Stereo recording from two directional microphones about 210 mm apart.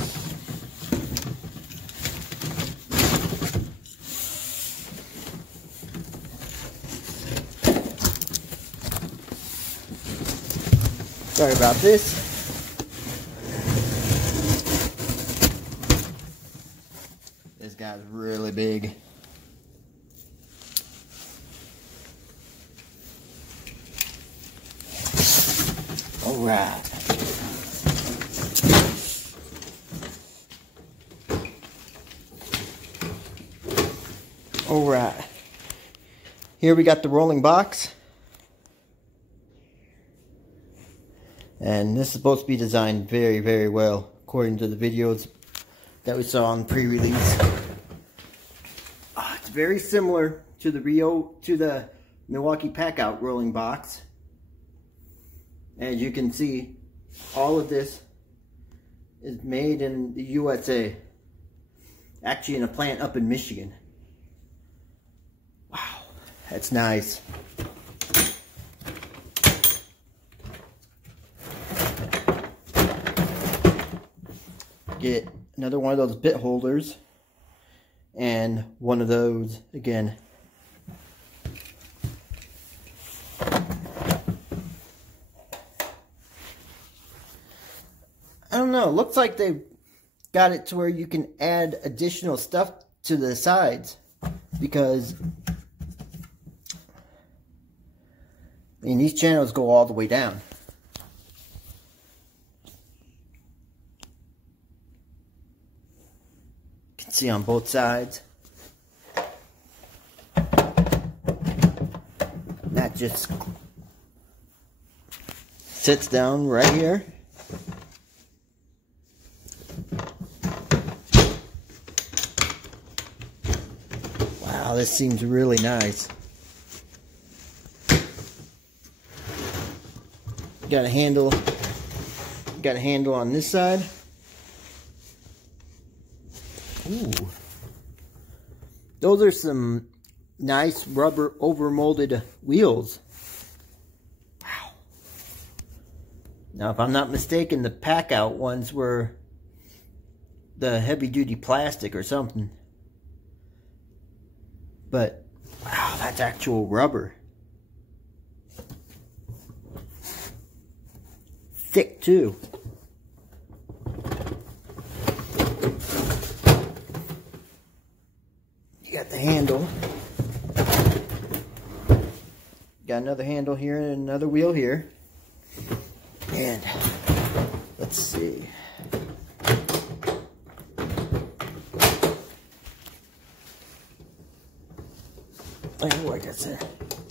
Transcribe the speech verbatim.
Sorry about this. This guy's really big. All right. All right. Here we got the rolling box. And this is supposed to be designed very, very well, according to the videos that we saw on pre-release. Uh, it's very similar to the Rio, to the Milwaukee Packout rolling box. As you can see, all of this is made in the U S A. Actually in a plant up in Michigan. Wow, that's nice. Get another one of those bit holders and one of those again. I don't know, looks like they've got it to where you can add additional stuff to the sides, because I mean these channels go all the way down. See on both sides, that just sits down right here. Wow, this seems really nice. Got a handle, got a handle on this side. Ooh. Those are some nice rubber over-molded wheels. Wow. Now, if I'm not mistaken, the Packout ones were the heavy-duty plastic or something. But, wow, that's actual rubber. Thick, too. Got the handle. Got another handle here and another wheel here. And let's see. Oh, I guess it.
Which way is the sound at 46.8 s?
20° left (ahead or behind).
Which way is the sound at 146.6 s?
5° left (ahead or behind).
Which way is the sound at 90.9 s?
Centre (ahead or behind).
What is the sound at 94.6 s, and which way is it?
Speech, 20° right (ahead or behind).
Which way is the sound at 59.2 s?
5° left (ahead or behind).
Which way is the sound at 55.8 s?
10° left (ahead or behind).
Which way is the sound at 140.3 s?
15° left (ahead or behind).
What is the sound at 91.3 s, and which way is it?
Speech, 20° right (ahead or behind).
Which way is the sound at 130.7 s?
30° right (ahead or behind).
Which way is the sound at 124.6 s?
20° right (ahead or behind).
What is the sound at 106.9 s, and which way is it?
Speech, 10° left (ahead or behind).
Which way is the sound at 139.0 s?
15° left (ahead or behind).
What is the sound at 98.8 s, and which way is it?
Speech, 20° right (ahead or behind).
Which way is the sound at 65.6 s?
10° left (ahead or behind).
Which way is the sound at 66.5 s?
15° left (ahead or behind).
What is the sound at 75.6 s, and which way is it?
Speech, 5° left (ahead or behind).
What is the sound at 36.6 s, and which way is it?
Speech, centre (ahead or behind).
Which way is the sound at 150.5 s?
5° left (ahead or behind).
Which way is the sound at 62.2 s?
10° left (ahead or behind).